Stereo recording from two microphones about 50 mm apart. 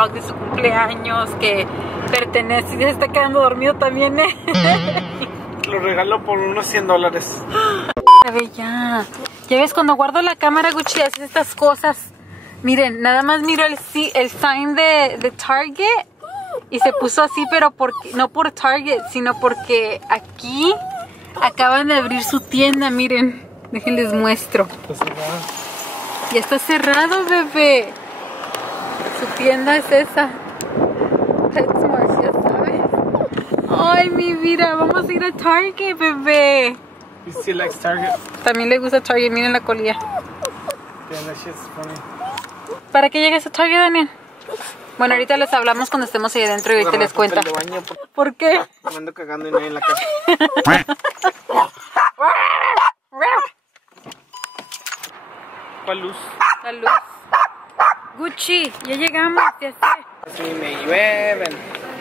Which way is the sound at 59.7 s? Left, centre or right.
Left.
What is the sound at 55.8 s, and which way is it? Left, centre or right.
Speech, centre.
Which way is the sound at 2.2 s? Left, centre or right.
Right.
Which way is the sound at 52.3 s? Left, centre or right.
Centre.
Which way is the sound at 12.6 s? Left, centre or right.
Left.